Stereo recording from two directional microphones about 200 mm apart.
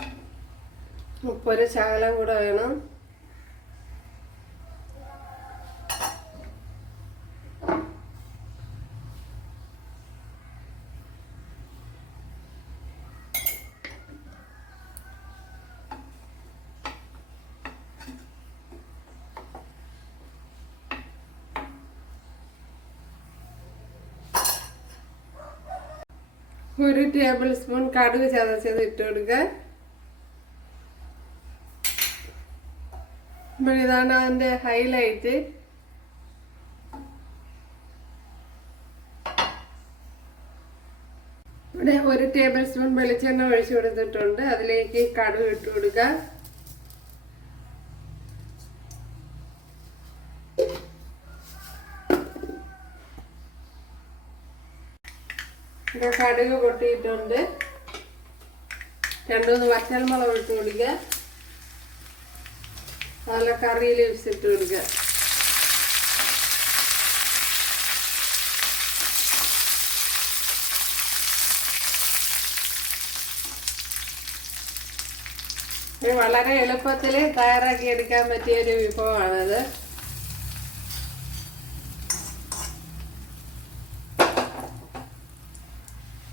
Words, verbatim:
ഉപ്പൊരു ശകലം കൂടെ വേണം. ഒരു ടേബിൾ സ്പൂൺ കടുക് ചതച്ചത് ഇട്ട് കൊടുക്കുക. ഇതാണ് അതിൻ്റെ ഹൈലൈറ്റ്. ഇവിടെ ഒരു ടേബിൾ സ്പൂൺ വെളിച്ചെണ്ണ ഒഴിച്ചു കൊടുത്തിട്ടുണ്ട്. അതിലേക്ക് കടുക് ഇട്ട് കൊടുക്കുക. കടുക് പൊട്ടിയിട്ടുണ്ട്. രണ്ടുമൂന്ന് വറ്റൽമുളക് ഇട്ട് കൊടുക്കുക. അതുപോലെ കറി ലീവ്സ് ഇട്ട് കൊടുക്കുക. വളരെ എളുപ്പത്തിൽ തയ്യാറാക്കി എടുക്കാൻ പറ്റിയ ഒരു വിഭവമാണത്.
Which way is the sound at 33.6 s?
50° right (ahead or behind).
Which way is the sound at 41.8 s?
55° right (ahead or behind).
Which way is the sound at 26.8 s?
50° right (ahead or behind).